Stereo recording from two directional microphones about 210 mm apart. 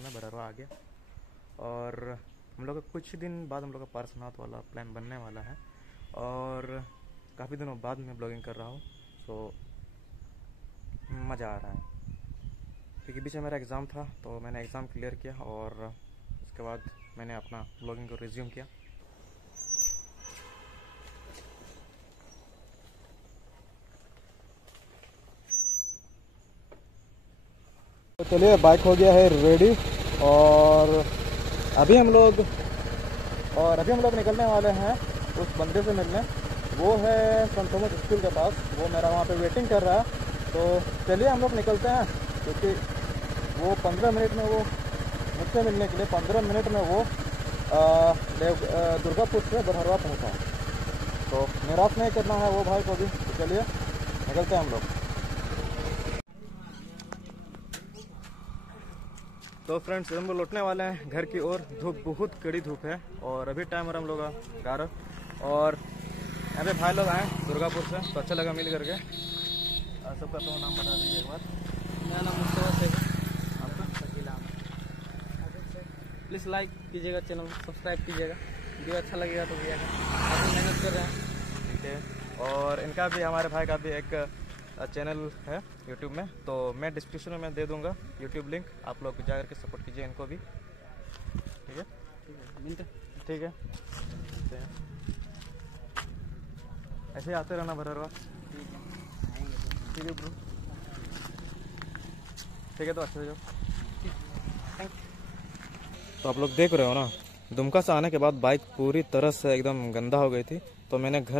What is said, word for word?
में भरा हुआ आ गया। और हम लोग का कुछ दिन बाद हम लोग का पार्श्वनाथ वाला प्लान बनने वाला है और काफ़ी दिनों बाद मैं ब्लॉगिंग कर रहा हूँ, सो मज़ा आ रहा है। क्योंकि बीच में मेरा एग्ज़ाम था तो मैंने एग्ज़ाम क्लियर किया और उसके बाद मैंने अपना ब्लॉगिंग को रिज्यूम किया। तो चलिए, बाइक हो गया है रेडी और अभी हम लोग और अभी हम लोग निकलने वाले हैं उस बंदे से मिलने। वो है संत थॉमस स्कूल के पास, वो मेरा वहाँ पे वेटिंग कर रहा है। तो चलिए हम लोग निकलते हैं, क्योंकि वो पंद्रह मिनट में वो मुझसे मिलने के लिए पंद्रह मिनट में वो दुर्गापुर से बरहरवा पहुँचा है। तो निराश नहीं करना है वो भाई को भी। तो चलिए निकलते हैं हम लोग। तो फ्रेंड्स, हम लोग लौटने वाले हैं घर की ओर। धूप बहुत कड़ी धूप है और अभी टाइम हो रहा हम लोग ग्यारह और यहाँ पे भाई लोग आए दुर्गापुर से, तो अच्छा लगा मिल करके। सबका तो नाम बता दीजिए एक बार। मेरा नाम मुस्तफा शेख है, आपका शकीला। प्लीज़ लाइक कीजिएगा, चैनल सब्सक्राइब कीजिएगा, वीडियो अच्छा लगेगा तो भैया काफ़ी मेहनत कर रहे हैं, ठीक है। और इनका भी, हमारे भाई का भी एक चैनल है यूट्यूब में, तो मैं डिस्क्रिप्शन में मैं दे दूंगा यूट्यूब लिंक, आप लोग जा करके सपोर्ट कीजिए इनको भी, ठीक है। ठीक है, ठीक है, ऐसे ही आते रहना भररवा, ठीक है ब्रो, ठीक है। तो अच्छे से जाओ, थैंक यू। तो आप लोग देख रहे हो ना, दुमका से आने के बाद बाइक पूरी तरह से एकदम गंदा हो गई थी, तो मैंने घर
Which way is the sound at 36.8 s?
5° left (ahead or behind).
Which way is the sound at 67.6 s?
Centre (ahead or behind).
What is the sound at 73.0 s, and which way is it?
Vehicle, 50° right (ahead or behind).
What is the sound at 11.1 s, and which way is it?
Speech, 10° left (ahead or behind).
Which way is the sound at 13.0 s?
10° left (ahead or behind).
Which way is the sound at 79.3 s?
40° left (ahead or behind).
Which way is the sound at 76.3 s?
20° left (ahead or behind).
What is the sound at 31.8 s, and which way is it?
Speech, 45° left (ahead or behind).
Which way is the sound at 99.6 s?
15° right (ahead or behind).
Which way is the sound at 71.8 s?
30° left (ahead or behind).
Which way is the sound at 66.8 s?
5° left (ahead or behind).